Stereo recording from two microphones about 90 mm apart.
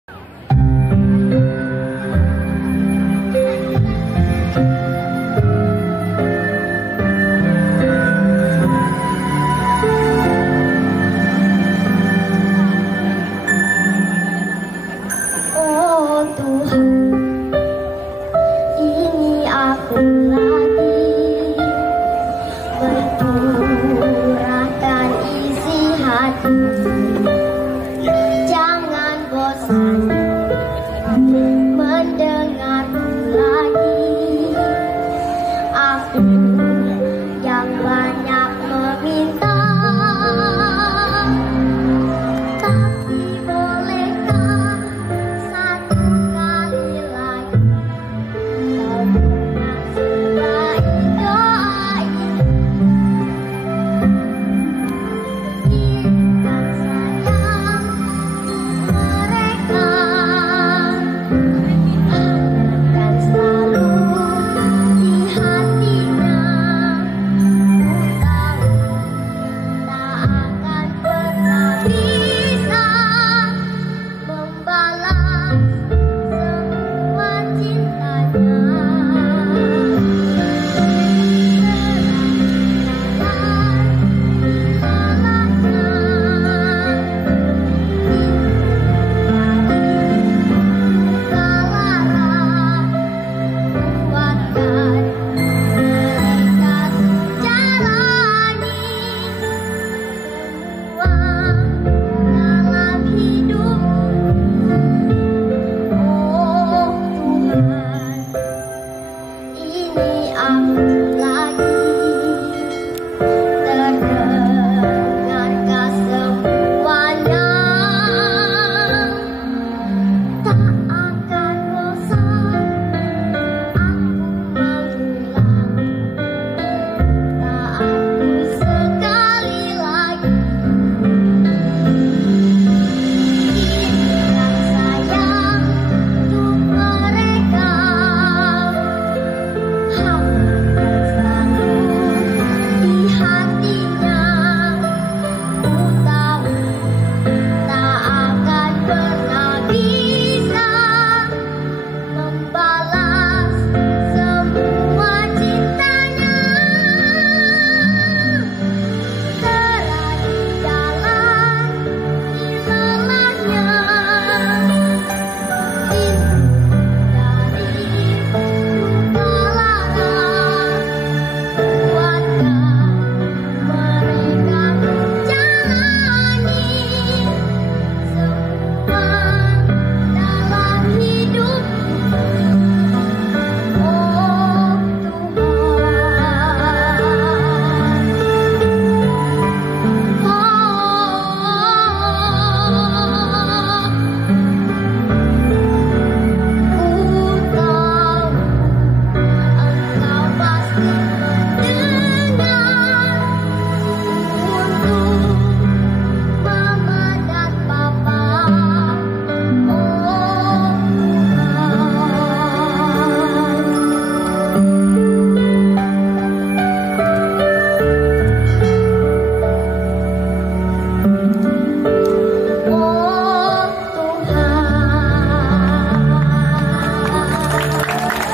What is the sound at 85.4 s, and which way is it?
Music, 40° right (ahead or behind).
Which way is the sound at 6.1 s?
35° right (ahead or behind).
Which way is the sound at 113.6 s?
30° right (ahead or behind).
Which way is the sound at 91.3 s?
40° right (ahead or behind).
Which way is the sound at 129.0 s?
35° right (ahead or behind).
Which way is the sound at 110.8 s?
30° right (ahead or behind).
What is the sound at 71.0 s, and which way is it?
Music, 35° right (ahead or behind).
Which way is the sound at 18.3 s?
35° right (ahead or behind).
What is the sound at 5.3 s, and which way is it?
Music, 20° right (ahead or behind).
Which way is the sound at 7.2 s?
35° right (ahead or behind).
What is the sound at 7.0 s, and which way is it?
Music, 20° right (ahead or behind).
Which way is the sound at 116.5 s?
40° right (ahead or behind).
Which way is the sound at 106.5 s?
35° right (ahead or behind).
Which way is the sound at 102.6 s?
40° right (ahead or behind).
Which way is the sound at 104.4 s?
40° right (ahead or behind).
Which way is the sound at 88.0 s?
35° right (ahead or behind).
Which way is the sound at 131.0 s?
35° right (ahead or behind).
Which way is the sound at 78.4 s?
35° right (ahead or behind).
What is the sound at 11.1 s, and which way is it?
Music, 35° right (ahead or behind).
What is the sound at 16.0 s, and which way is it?
Music, centre (ahead or behind).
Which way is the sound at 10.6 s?
20° right (ahead or behind).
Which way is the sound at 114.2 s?
35° right (ahead or behind).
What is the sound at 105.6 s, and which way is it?
Music, 20° right (ahead or behind).